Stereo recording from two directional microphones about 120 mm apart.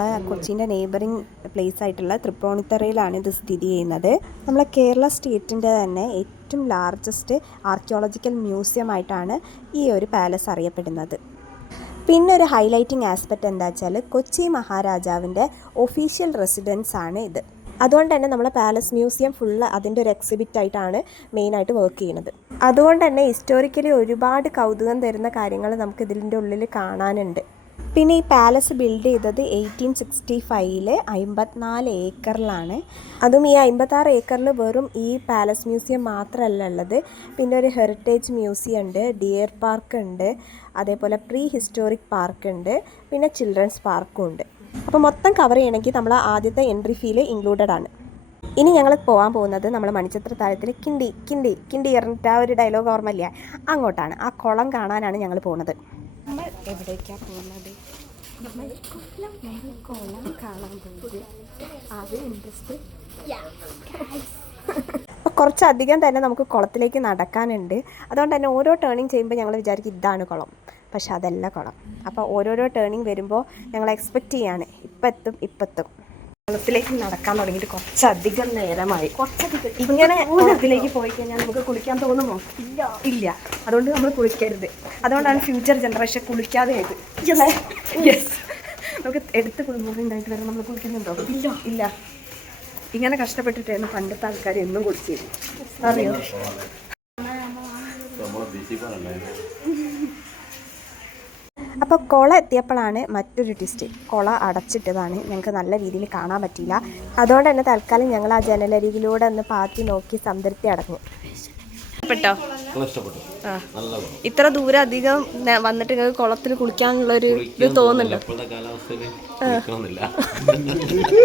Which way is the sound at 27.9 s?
55° left (ahead or behind).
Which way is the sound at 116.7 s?
45° right (ahead or behind).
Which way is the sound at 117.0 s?
35° right (ahead or behind).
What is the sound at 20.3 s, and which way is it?
A woman's voice, 50° left (ahead or behind).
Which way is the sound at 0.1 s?
35° left (ahead or behind).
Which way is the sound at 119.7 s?
10° right (ahead or behind).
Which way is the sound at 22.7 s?
15° left (ahead or behind).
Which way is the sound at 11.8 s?
30° left (ahead or behind).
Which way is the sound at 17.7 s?
40° left (ahead or behind).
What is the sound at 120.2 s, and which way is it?
Speech, 30° right (ahead or behind).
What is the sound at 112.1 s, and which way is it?
Speech, 10° right (ahead or behind).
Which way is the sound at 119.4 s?
30° right (ahead or behind).